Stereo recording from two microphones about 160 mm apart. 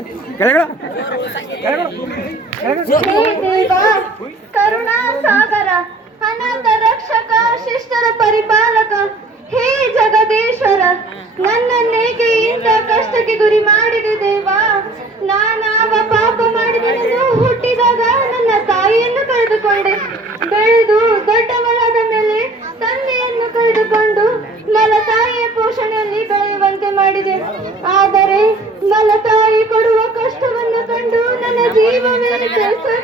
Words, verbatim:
ಕರುಣಾ ಸಾಗರ, ಅನಾಥ ರಕ್ಷಕ, ಶಿಷ್ಟರ ಪರಿಪಾಲಕ, ಹೇ ಜಗದೀಶ್ವರ, ನನ್ನನ್ನೇಕೆ ಇಂಥ ಕಷ್ಟಕ್ಕೆ ಗುರಿ ಮಾಡಿದೆ ದೇವಾ? ನಾನಾವ ಪಾಪ ಮಾಡಿದೆನೆಂದು ಹುಟ್ಟಿದಾಗ ನನ್ನ ತಾಯಿಯನ್ನು ಕಳೆದುಕೊಂಡೆ. ಬೆಳೆದು ದೊಡ್ಡವಳಾದ ಮೇಲೆ ತಂದೆಯನ್ನು ಕಳೆದುಕೊಂಡು ಮಲತಾಯಿಯ ಪೋಷಣೆಯಲ್ಲಿ ಬೆಳೆಯುವಂತೆ ಮಾಡಿದೆ. ಆದರೆ ಮಲತಾಯಿ ಕೊಡುವ ಕಷ್ಟವನ್ನು ಕಂಡು ನನ್ನ ಜೀವವೇ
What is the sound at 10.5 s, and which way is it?
A child's voice, 15° right (ahead or behind).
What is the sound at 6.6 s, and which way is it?
Speech, 25° right (ahead or behind).